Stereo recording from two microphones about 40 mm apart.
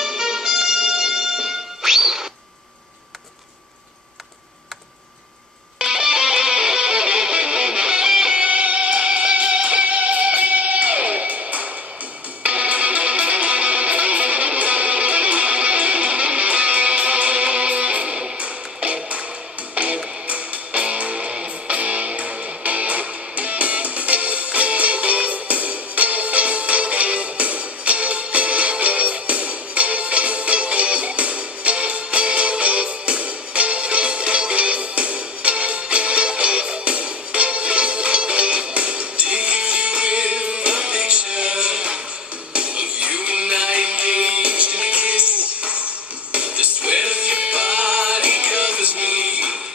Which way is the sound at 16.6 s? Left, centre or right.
Right.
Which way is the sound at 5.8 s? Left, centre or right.
Centre.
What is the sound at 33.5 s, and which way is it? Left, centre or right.
Music, right.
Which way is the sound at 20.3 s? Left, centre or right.
Right.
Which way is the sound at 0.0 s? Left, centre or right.
Centre.